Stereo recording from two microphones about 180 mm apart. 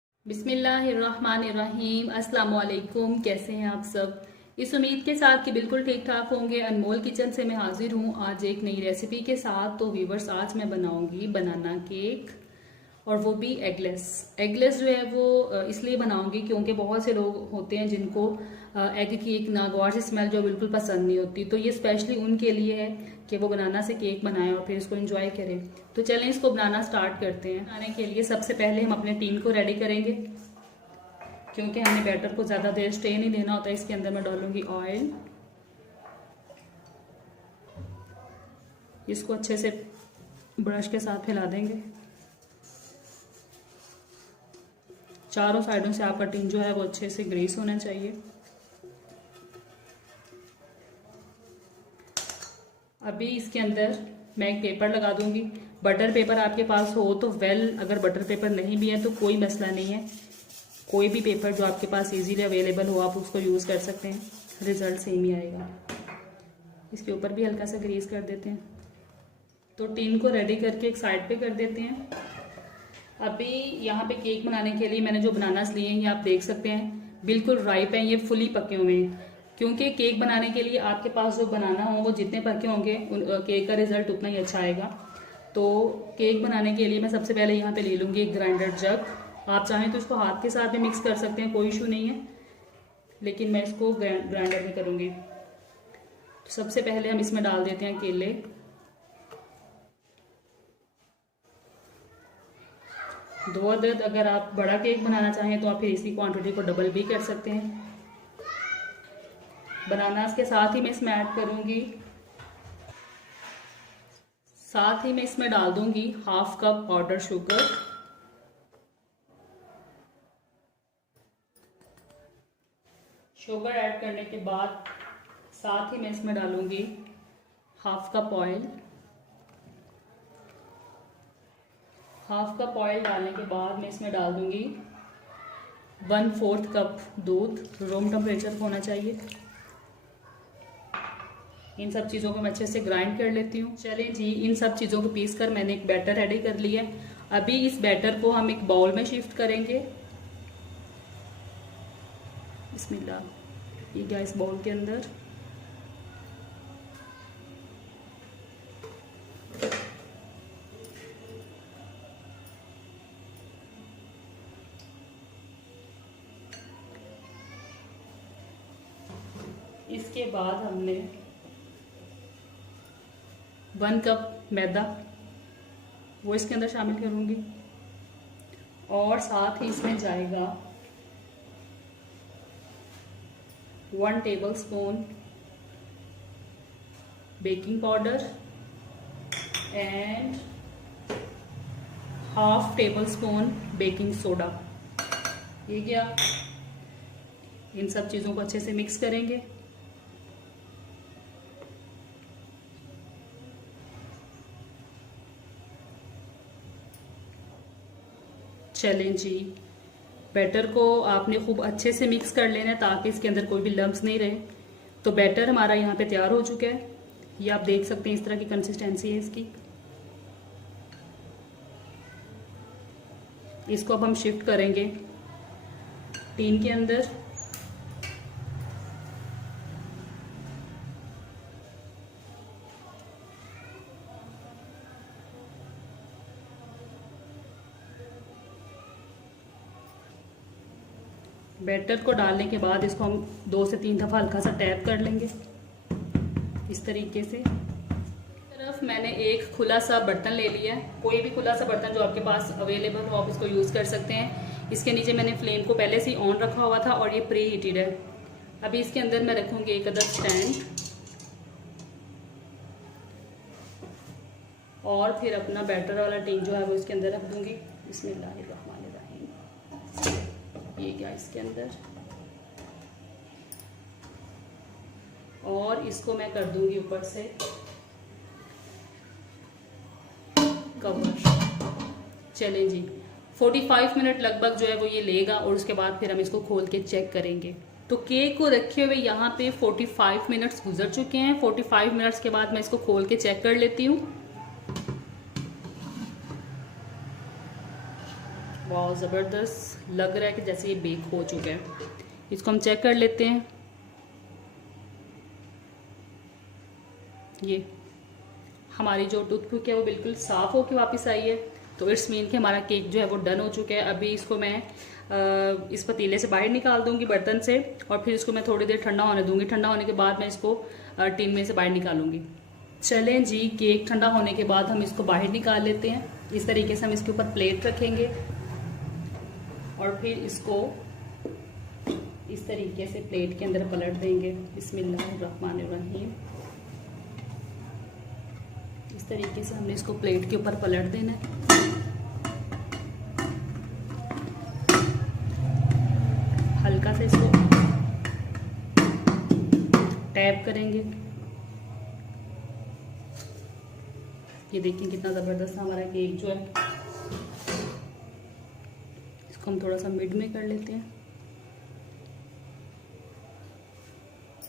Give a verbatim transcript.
बिस्मिल्लाहिर्रहमानिर्रहीम। अस्सलाम वालेकुम। कैसे हैं आप सब? इस उम्मीद के साथ कि बिल्कुल ठीक ठाक होंगे। अनमोल किचन से मैं हाजिर हूँ आज एक नई रेसिपी के साथ। तो व्यूवर्स, आज मैं बनाऊंगी बनाना केक, और वो भी एगलेस। एगलेस जो है वो इसलिए बनाऊंगी क्योंकि बहुत से लोग होते हैं जिनको एग की एक नागवार सी स्मेल जो बिल्कुल पसंद नहीं होती। तो ये स्पेशली उनके लिए है कि वो बनाना से केक बनाएं और फिर इसको एंजॉय करें। तो चलें इसको बनाना स्टार्ट करते हैं। बनाने के लिए सबसे पहले हम अपने टीन को रेडी करेंगे, क्योंकि हमने बैटर को ज़्यादा देर स्टे नहीं देना होता। इसके अंदर मैं डालूंगी ऑयल। इसको अच्छे से ब्रश के साथ फैला देंगे। चारों साइडों से आपका टीन जो है वो अच्छे से ग्रीस होना चाहिए। अभी इसके अंदर मैं एक पेपर लगा दूंगी। बटर पेपर आपके पास हो तो वेल, अगर बटर पेपर नहीं भी है तो कोई मसला नहीं है। कोई भी पेपर जो आपके पास इजीली अवेलेबल हो आप उसको यूज़ कर सकते हैं, रिजल्ट सेम ही आएगा। इसके ऊपर भी हल्का सा ग्रीस कर देते हैं। तो टीन को रेडी करके एक साइड पे कर देते हैं। अभी यहाँ पे केक बनाने के लिए मैंने जो बनानास लिए हैं ये आप देख सकते हैं, बिल्कुल राइप हैं, ये फुली पके हुए हैं। क्योंकि केक बनाने के लिए आपके पास जो बनाना हो वो जितने पके होंगे केक का रिजल्ट उतना ही अच्छा आएगा। तो केक बनाने के लिए मैं सबसे पहले यहाँ पे ले लूँगी एक ग्राइंडर जग। आप चाहें तो इसको हाथ के साथ भी मिक्स कर सकते हैं, कोई इशू नहीं है, लेकिन मैं इसको ग्राइंडर में करूँगी। तो सबसे पहले हम इसमें डाल देते हैं केले। दो अदद। अगर आप बड़ा केक बनाना चाहें तो आप फिर इसकी क्वांटिटी को डबल भी कर सकते हैं। बनानास के साथ ही मैं इसमें ऐड करूंगी, साथ ही मैं इसमें डाल दूंगी half cup powder sugar. Sugar add करने के बाद साथ ही मैं इसमें डालूंगी half cup oil. Half cup oil डालने के बाद मैं इसमें डाल दूंगी वन फोर्थ कप दूध। रूम टेम्परेचर होना चाहिए। इन सब चीज़ों को मैं अच्छे से ग्राइंड कर लेती हूँ। चलें जी, इन सब चीज़ों को पीस कर मैंने एक बैटर रेडी कर लिया है। अभी इस बैटर को हम एक बाउल में शिफ्ट करेंगे। बिस्मिल्लाह, ये गया इस बाउल के अंदर। इसके बाद हमने वन कप मैदा वो इसके अंदर शामिल करूंगी, और साथ ही इसमें जाएगा one tablespoon baking powder and half tablespoon baking soda। ये क्या, इन सब चीज़ों को अच्छे से मिक्स करेंगे। चलें जी, बैटर को आपने खूब अच्छे से मिक्स कर लेना है ताकि इसके अंदर कोई भी लम्स नहीं रहे। तो बैटर हमारा यहाँ पे तैयार हो चुका है, ये आप देख सकते हैं, इस तरह की कंसिस्टेंसी है इसकी। इसको अब हम शिफ्ट करेंगे टीन के अंदर। बैटर को डालने के बाद इसको हम दो से तीन दफ़ा हल्का सा टैप कर लेंगे इस तरीके से। तरफ मैंने एक खुला सा बर्तन ले लिया है, कोई भी खुला सा बर्तन जो आपके पास अवेलेबल हो आप इसको यूज़ कर सकते हैं। इसके नीचे मैंने फ्लेम को पहले से ही ऑन रखा हुआ था और ये प्री हीटेड है। अभी इसके अंदर मैं रखूँगी एक अदर स्टैंड और फिर अपना बैटर वाला टीन जो है वो इसके अंदर रख दूँगी। बिस्मिल्लाहिर्रहमानिर्रहीम। ये क्या इसके अंदर, और इसको मैं कर दूंगी ऊपर से कवर। चलें जी, पैंतालीस मिनट लगभग जो है वो ये लेगा और उसके बाद फिर हम इसको खोल के चेक करेंगे। तो केक को रखे हुए यहाँ पे पैंतालीस मिनट्स गुजर चुके हैं। पैंतालीस मिनट्स के बाद मैं इसको खोल के चेक कर लेती हूँ। बहुत ज़बरदस्त लग रहा है कि जैसे ये बेक हो चुका है। इसको हम चेक कर लेते हैं। ये हमारी जो टूथपिक है वो बिल्कुल साफ़ होकर वापस आई है। तो इट्स मीन कि हमारा केक जो है वो डन हो चुका है। अभी इसको मैं आ, इस पतीले से बाहर निकाल दूंगी बर्तन से और फिर इसको मैं थोड़ी देर ठंडा होने दूंगी। ठंडा होने के बाद मैं इसको टिन में से बाहर निकालूंगी। चलें जी, केक ठंडा होने के बाद हम इसको बाहर निकाल लेते हैं। इस तरीके से हम इसके ऊपर प्लेट रखेंगे और फिर इसको इस तरीके से प्लेट के अंदर पलट देंगे। बिस्मिल्लाहिर्रहमानिर्रहीम। इस तरीके से हमने इसको प्लेट के ऊपर पलट देना है। हल्का से इसको टैप करेंगे। ये देखिए कितना ज़बरदस्त हमारा केक जो है। इसको हम थोड़ा सा मिड में कर लेते हैं।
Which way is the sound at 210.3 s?
65° left (ahead or behind).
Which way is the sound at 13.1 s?
65° left (ahead or behind).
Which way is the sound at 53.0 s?
70° left (ahead or behind).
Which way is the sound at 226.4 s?
65° left (ahead or behind).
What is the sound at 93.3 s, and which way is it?
Speech, 65° left (ahead or behind).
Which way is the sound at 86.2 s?
70° left (ahead or behind).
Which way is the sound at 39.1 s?
65° left (ahead or behind).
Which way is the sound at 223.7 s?
65° left (ahead or behind).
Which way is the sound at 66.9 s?
70° left (ahead or behind).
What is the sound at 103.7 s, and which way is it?
A woman's voice, 65° left (ahead or behind).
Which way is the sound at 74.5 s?
60° left (ahead or behind).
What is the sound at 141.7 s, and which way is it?
A woman's voice, 50° left (ahead or behind).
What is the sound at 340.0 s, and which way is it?
A woman's voice, 65° left (ahead or behind).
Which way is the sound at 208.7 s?
65° left (ahead or behind).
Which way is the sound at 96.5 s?
65° left (ahead or behind).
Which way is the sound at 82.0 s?
60° left (ahead or behind).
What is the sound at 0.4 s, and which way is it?
A woman's voice, 65° left (ahead or behind).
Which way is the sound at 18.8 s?
60° left (ahead or behind).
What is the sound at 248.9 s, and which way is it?
A woman's voice, 60° left (ahead or behind).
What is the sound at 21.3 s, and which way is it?
Speech, 70° left (ahead or behind).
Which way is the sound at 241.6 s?
60° left (ahead or behind).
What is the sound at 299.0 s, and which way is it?
Speech, 55° left (ahead or behind).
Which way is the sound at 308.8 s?
60° left (ahead or behind).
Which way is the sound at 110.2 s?
60° left (ahead or behind).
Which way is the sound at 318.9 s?
70° left (ahead or behind).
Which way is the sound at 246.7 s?
60° left (ahead or behind).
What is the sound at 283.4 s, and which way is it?
Speech, 60° left (ahead or behind).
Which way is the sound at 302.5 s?
65° left (ahead or behind).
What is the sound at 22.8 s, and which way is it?
A woman's voice, 65° left (ahead or behind).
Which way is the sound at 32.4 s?
65° left (ahead or behind).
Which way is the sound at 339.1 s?
40° left (ahead or behind).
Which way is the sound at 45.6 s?
70° left (ahead or behind).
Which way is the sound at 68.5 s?
70° left (ahead or behind).